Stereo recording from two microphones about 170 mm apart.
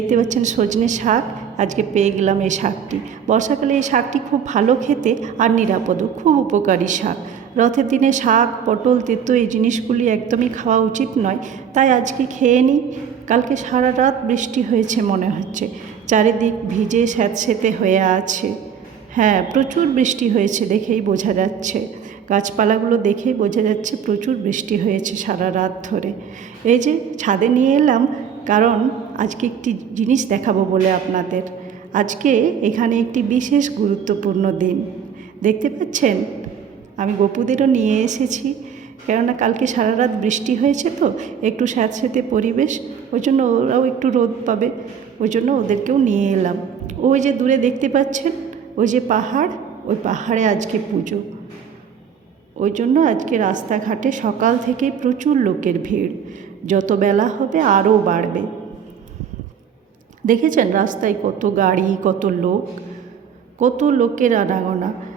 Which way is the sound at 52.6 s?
45° right (ahead or behind).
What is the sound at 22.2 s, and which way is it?
A woman's voice, 50° right (ahead or behind).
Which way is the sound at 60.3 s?
50° right (ahead or behind).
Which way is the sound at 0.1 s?
45° right (ahead or behind).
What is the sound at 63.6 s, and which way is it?
A woman's voice, 45° right (ahead or behind).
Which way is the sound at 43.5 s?
45° right (ahead or behind).